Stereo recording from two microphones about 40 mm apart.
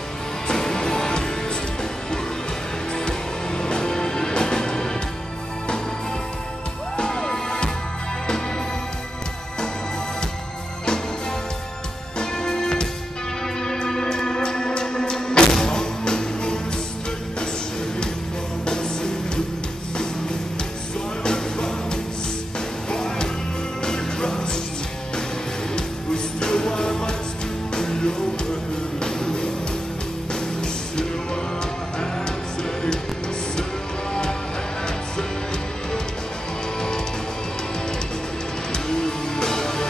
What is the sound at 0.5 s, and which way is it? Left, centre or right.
Music, centre.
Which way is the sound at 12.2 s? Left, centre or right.
Centre.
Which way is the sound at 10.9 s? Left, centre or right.
Centre.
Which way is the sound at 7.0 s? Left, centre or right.
Centre.